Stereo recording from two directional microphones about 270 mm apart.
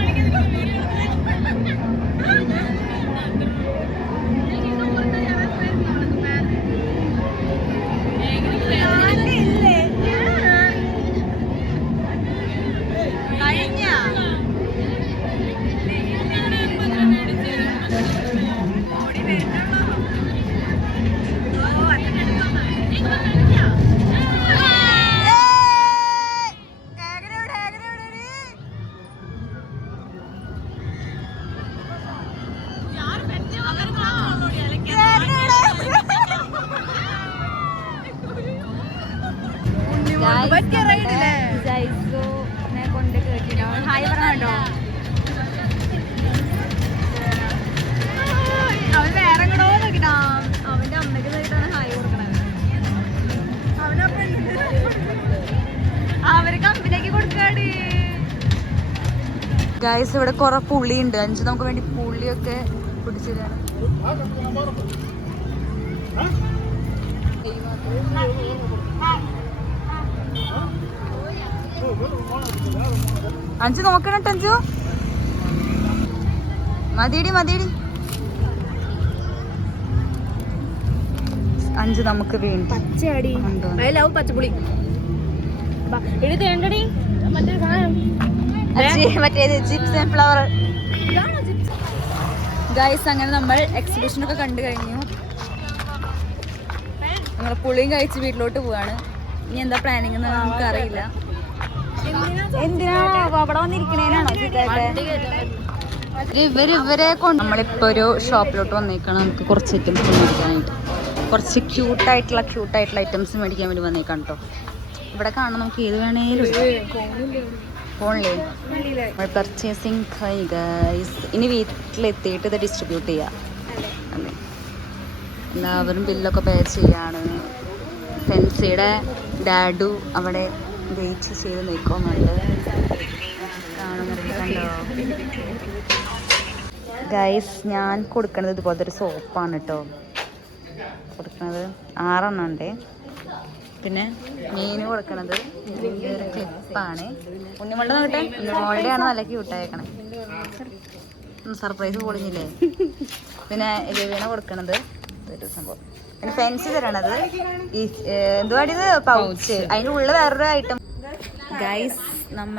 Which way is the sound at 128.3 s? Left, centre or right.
Centre.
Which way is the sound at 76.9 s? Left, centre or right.
Centre.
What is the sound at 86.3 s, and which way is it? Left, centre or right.
Speech, centre.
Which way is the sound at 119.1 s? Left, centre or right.
Centre.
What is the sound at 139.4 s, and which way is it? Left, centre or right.
Speech, centre.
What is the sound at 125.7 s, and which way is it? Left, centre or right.
A woman's voice, centre.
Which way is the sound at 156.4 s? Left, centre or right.
Centre.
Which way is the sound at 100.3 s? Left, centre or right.
Centre.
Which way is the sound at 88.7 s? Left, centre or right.
Centre.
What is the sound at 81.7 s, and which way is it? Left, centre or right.
Speech, centre.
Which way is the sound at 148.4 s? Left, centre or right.
Centre.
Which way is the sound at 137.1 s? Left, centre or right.
Centre.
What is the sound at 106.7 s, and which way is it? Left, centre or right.
Speech, centre.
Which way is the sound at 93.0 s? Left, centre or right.
Centre.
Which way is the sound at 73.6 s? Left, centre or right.
Centre.